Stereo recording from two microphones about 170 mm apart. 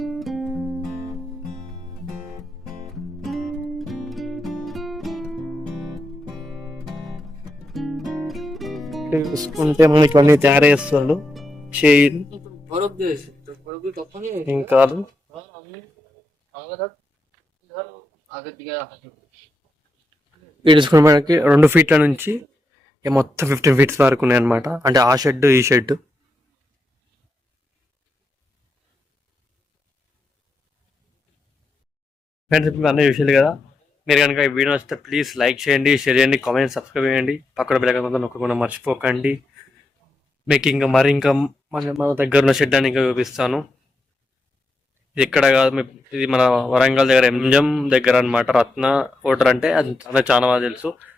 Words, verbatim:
చూసుకుంటే మనకి అన్ని తయారేస్తాడు చైన్ ఇంకా చూసుకుంటే మనకి రెండు ఫీట్ల నుంచి మొత్తం ఫిఫ్టీన్ ఫీట్స్ వరకు ఉన్నాయి అనమాట. అంటే ఆ షెడ్ ఈ షెడ్ ఫ్రెండ్స్ అన్నీ చూసారు కదా. మీరు కనుక ఈ వీడియో నచ్చితే ప్లీజ్ లైక్ చేయండి, షేర్ చేయండి, కామెంట్, సబ్స్క్రైబ్ చేయండి, పక్కన బెల్ ఐకాన్ నొక్కకుండా మర్చిపోకండి. మీకు ఇంకా మరి ఇంకా మన దగ్గర ఉన్న షెడ్ అని ఇంకా చూపిస్తాను. ఇది ఎక్కడ కాదు, ఇది మన వరంగల్ దగ్గర ఎంజం దగ్గర అనమాట. రత్న హోటల్ అంటే అది చాలా బాగా తెలుసు.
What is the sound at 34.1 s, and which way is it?
A man's voice, centre (ahead or behind).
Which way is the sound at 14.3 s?
10° right (ahead or behind).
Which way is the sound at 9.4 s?
Centre (ahead or behind).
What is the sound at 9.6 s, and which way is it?
Speech, 15° right (ahead or behind).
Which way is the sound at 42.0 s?
10° right (ahead or behind).